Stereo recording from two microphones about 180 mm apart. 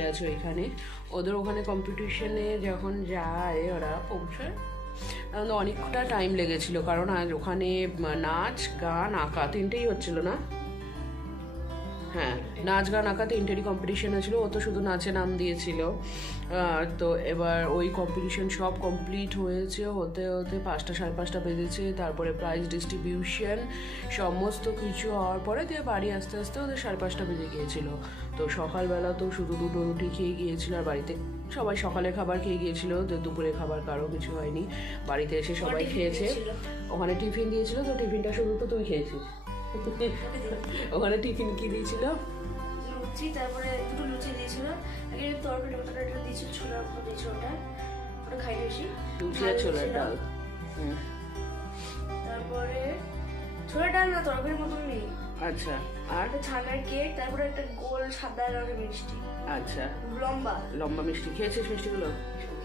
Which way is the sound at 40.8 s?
25° left (ahead or behind).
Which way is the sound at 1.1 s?
Centre (ahead or behind).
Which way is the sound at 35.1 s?
Centre (ahead or behind).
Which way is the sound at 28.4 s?
Centre (ahead or behind).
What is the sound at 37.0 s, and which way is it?
Speech, 20° left (ahead or behind).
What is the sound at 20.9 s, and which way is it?
Speech, centre (ahead or behind).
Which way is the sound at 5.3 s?
5° left (ahead or behind).